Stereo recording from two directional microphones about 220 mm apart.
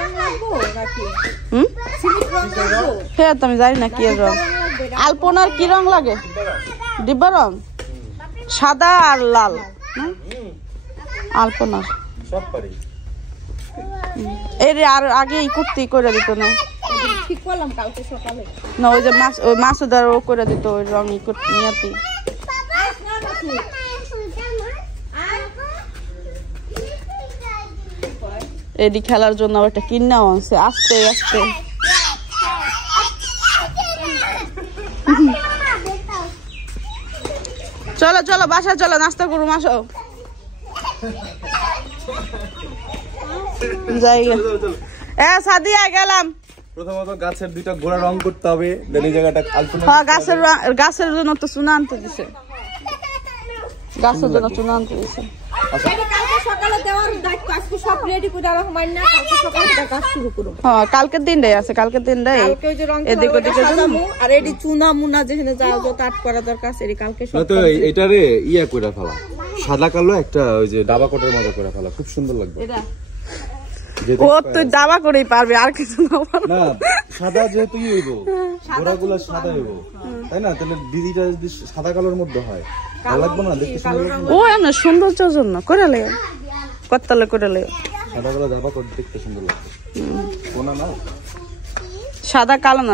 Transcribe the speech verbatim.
হ্যাঁ তো আমি জানি না কি রং আলপনার কি রং লাগে ডিব্বা রং সাদা আর লাল আলপনার সব পারি এই আর আগে ই কুর্তি করে দিত না ঠিক করলাম কালকে সকালে না ওই যে মাছ ওই মাছুদার ও করে দিত ওই রং ই কুর্তি নিয়াতি এডি খেলার জন্য একটা কিন্নাও আনছে আস্তে আস্তে চলো চলো বাসা চলো নাস্তা করুম আসো যাই এ সাদিয়া গেলাম প্রথমত গাছের দুইটা গোড়া রং করতে হবে দেন এই জায়গাটা আলপনা হ্যাঁ গাছের গাছের জন্য তো চুনা আনতে দিছে গাছের জন্য চুনা আনতে দিছে এটা কালকে সকালে দেওয়ার দায়িত্ব আজকে সব রেডি করে রাখো মান না কালকে সকালে কাজ শুরু করব হ্যাঁ কালকে দিনটাই আছে কালকে দিনটাই কালকে ওই যে রং এদিকে ওদিকে সাজামু আর এডি চুনা মুনা যেখানে যা যত আট করা দরকার সেরি কালকে সব তো এটারে ইয়া কইরা ফেলা সাদা কালো একটা ওই যে দাবা কোটের মতো করে ফেলা খুব সুন্দর লাগবে এটা ও তো দাবা করেই পারবে আর কিছু না না সাদা যেহেতুই হইব গোড়াগুলো সাদা হইব তাই না তাহলে দিদিটা যদি সাদা কালোর মধ্যে হয় ভালো লাগবে না দেখতে সুন্দর ও না সৌন্দর্যের জন্য করে লে কতলে করে লে সাদা কালো দাবা করে দেখতে সুন্দর লাগবে কোনা না সাদা কালো না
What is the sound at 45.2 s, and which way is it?
A man's voice, 10° left (ahead or behind).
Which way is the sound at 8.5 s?
5° left (ahead or behind).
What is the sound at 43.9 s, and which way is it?
A man's voice, 30° left (ahead or behind).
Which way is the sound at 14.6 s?
5° left (ahead or behind).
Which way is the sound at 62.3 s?
45° left (ahead or behind).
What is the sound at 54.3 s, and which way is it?
Speech, 10° right (ahead or behind).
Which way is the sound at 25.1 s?
45° left (ahead or behind).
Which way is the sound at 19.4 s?
10° left (ahead or behind).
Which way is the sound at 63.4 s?
50° left (ahead or behind).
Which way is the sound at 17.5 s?
40° left (ahead or behind).